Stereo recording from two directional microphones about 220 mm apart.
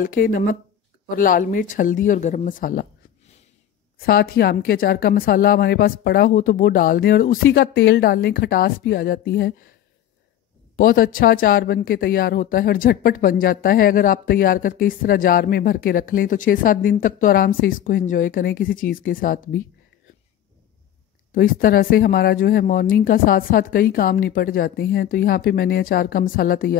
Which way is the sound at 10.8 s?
40° left (ahead or behind).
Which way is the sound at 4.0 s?
45° left (ahead or behind).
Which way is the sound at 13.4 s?
40° left (ahead or behind).